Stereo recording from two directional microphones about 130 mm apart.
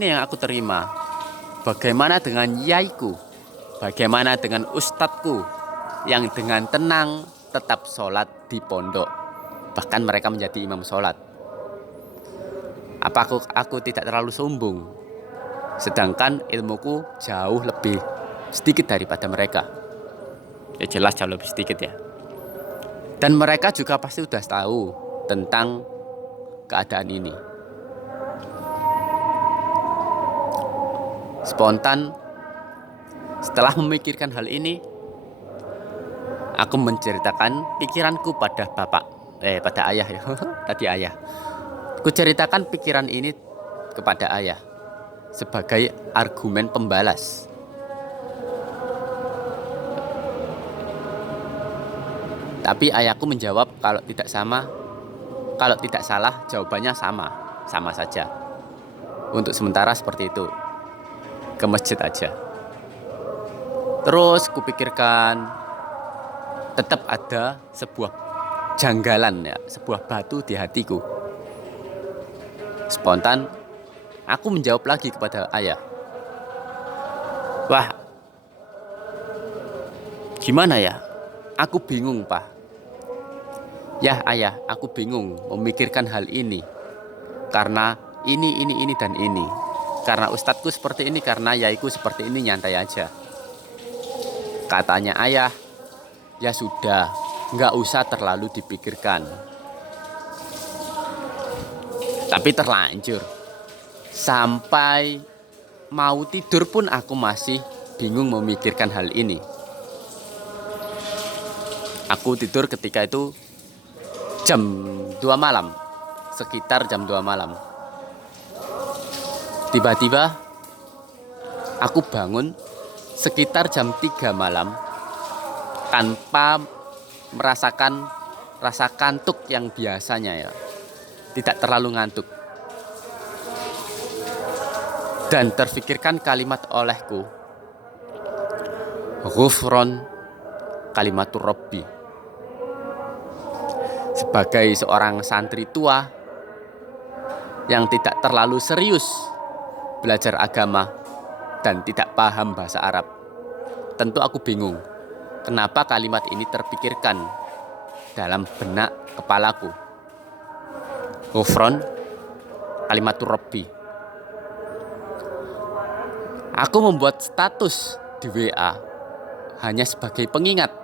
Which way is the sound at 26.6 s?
30° right (ahead or behind).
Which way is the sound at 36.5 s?
10° right (ahead or behind).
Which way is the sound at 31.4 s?
30° right (ahead or behind).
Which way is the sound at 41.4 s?
30° right (ahead or behind).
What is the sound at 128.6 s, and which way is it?
A man's voice, 25° right (ahead or behind).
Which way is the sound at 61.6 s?
25° right (ahead or behind).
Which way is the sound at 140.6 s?
25° right (ahead or behind).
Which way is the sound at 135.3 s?
25° right (ahead or behind).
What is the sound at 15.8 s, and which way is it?
Speech, 25° right (ahead or behind).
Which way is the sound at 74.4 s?
35° right (ahead or behind).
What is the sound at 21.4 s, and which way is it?
Speech, 20° right (ahead or behind).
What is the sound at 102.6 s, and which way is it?
Speech, 25° right (ahead or behind).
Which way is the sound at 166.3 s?
25° right (ahead or behind).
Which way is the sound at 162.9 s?
25° right (ahead or behind).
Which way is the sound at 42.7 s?
25° right (ahead or behind).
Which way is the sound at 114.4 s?
25° right (ahead or behind).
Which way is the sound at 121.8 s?
35° right (ahead or behind).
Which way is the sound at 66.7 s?
25° right (ahead or behind).